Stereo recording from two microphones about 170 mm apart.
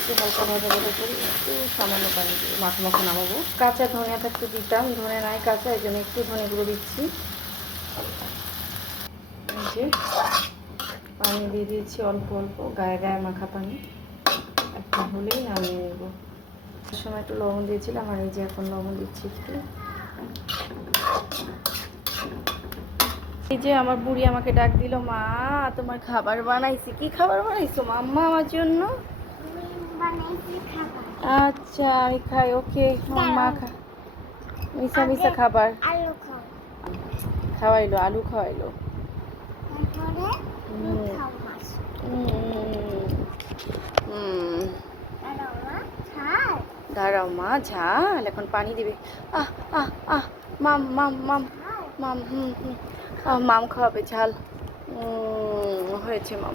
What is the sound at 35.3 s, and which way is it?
Speech, 20° left (ahead or behind).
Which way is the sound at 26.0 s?
20° left (ahead or behind).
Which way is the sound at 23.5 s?
5° right (ahead or behind).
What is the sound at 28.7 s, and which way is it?
Speech, 15° left (ahead or behind).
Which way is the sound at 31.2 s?
25° left (ahead or behind).